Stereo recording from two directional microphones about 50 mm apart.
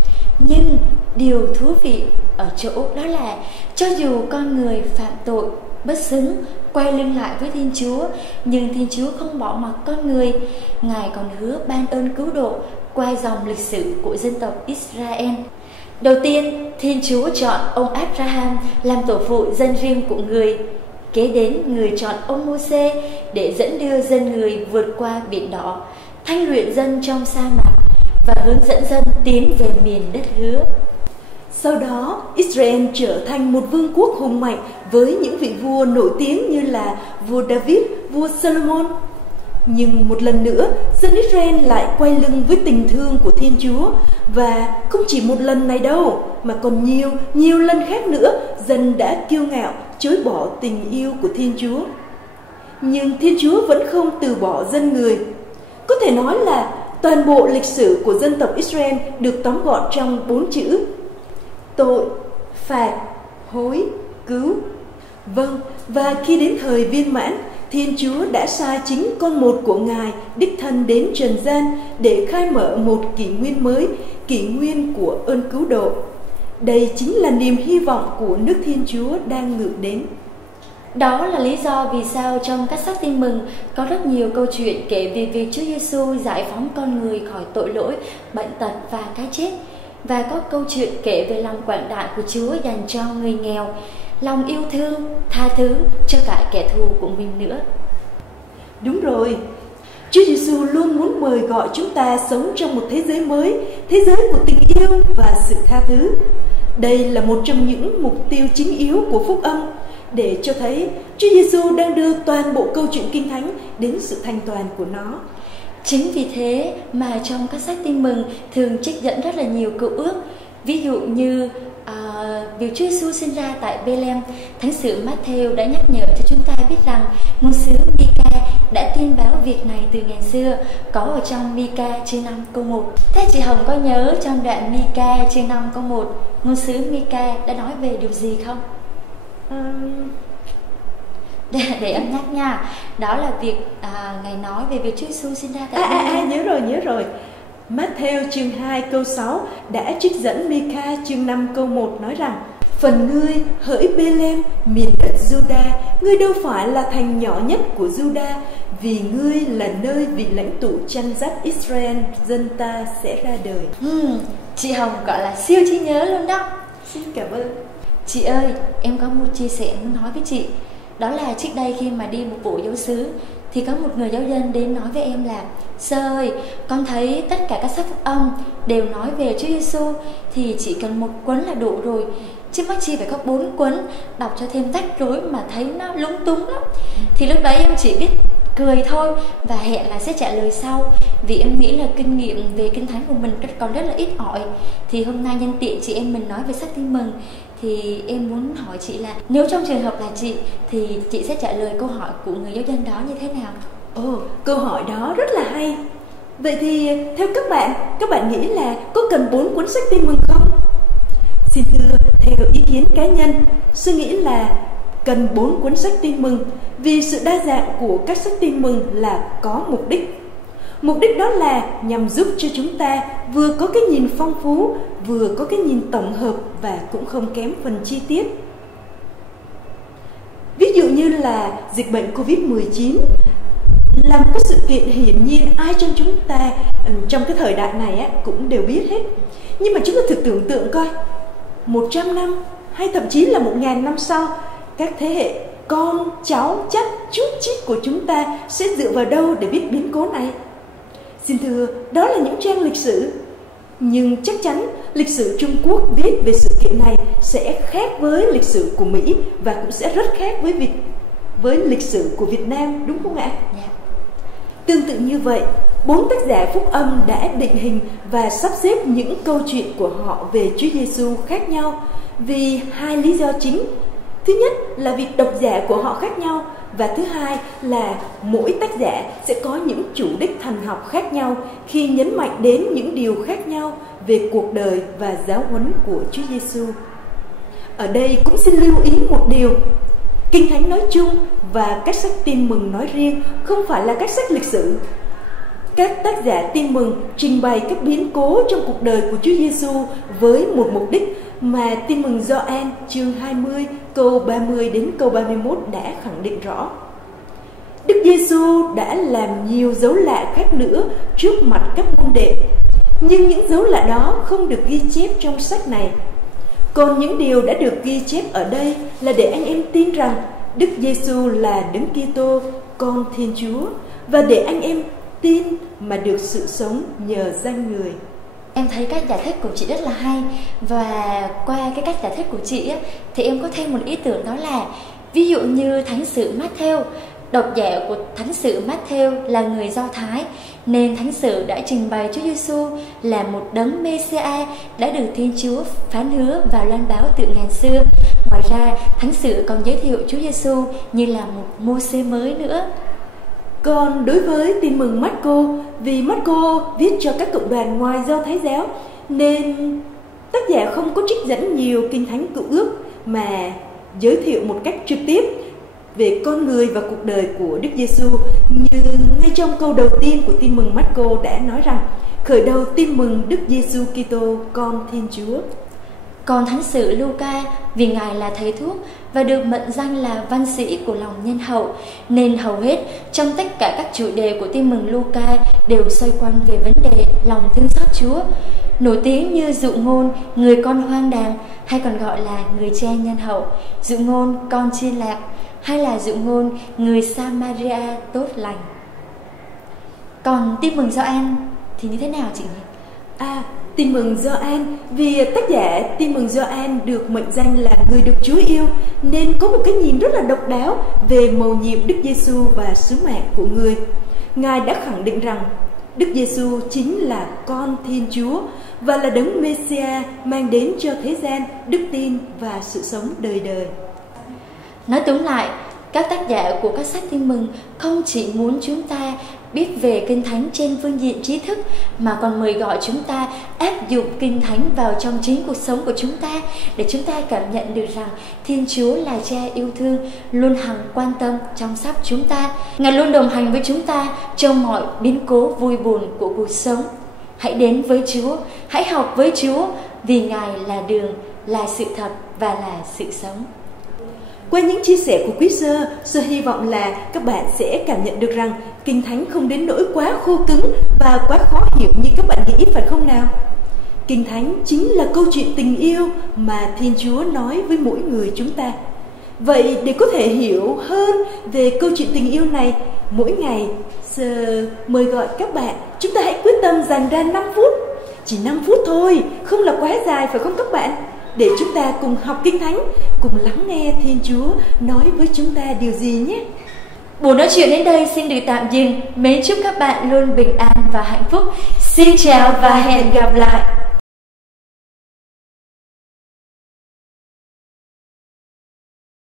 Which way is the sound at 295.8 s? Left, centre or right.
Left.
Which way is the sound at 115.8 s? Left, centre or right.
Centre.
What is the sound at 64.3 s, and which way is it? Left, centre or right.
A woman's voice, left.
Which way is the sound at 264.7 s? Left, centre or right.
Left.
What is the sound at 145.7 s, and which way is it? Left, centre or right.
A woman's voice, centre.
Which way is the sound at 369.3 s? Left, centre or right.
Left.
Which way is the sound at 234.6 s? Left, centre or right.
Left.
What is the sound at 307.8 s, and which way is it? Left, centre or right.
A woman's voice, left.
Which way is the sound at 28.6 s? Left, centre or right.
Right.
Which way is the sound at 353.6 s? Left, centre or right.
Left.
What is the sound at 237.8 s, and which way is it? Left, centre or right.
A woman's voice, centre.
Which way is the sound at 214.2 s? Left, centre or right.
Left.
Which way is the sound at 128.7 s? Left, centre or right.
Centre.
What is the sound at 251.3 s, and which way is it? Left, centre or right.
A woman's voice, left.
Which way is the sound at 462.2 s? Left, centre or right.
Left.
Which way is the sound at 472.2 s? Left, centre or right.
Centre.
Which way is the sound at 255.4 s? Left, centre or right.
Centre.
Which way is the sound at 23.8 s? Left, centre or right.
Centre.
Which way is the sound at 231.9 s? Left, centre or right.
Centre.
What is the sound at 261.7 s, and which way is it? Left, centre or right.
A woman's voice, centre.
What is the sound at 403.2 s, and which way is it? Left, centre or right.
A woman's voice, left.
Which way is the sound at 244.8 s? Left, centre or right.
Left.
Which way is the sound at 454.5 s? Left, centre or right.
Left.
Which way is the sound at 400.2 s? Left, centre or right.
Centre.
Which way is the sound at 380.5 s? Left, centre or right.
Centre.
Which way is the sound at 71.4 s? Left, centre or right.
Left.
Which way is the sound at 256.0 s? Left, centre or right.
Left.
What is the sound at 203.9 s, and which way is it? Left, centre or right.
A woman's voice, left.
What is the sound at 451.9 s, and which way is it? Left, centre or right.
A woman's voice, centre.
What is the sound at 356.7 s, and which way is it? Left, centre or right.
A woman's voice, left.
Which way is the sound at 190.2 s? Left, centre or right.
Centre.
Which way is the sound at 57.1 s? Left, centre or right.
Centre.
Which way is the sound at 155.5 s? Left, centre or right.
Left.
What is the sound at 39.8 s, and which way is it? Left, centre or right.
A woman's voice, left.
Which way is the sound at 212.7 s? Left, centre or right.
Left.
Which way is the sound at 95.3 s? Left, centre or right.
Right.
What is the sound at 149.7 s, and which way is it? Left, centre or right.
A woman's voice, left.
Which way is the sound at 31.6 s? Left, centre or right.
Left.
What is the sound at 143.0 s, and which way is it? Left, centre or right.
A woman's voice, centre.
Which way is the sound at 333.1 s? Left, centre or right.
Centre.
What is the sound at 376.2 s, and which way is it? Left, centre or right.
A woman's voice, centre.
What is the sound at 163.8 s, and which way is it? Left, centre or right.
A woman's voice, centre.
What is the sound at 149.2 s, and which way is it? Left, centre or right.
A woman's voice, centre.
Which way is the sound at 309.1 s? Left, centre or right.
Left.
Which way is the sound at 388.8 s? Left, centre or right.
Centre.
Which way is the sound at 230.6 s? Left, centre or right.
Left.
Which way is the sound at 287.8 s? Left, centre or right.
Left.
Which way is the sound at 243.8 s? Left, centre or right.
Centre.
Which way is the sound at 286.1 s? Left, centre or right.
Left.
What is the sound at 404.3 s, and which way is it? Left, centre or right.
A woman's voice, left.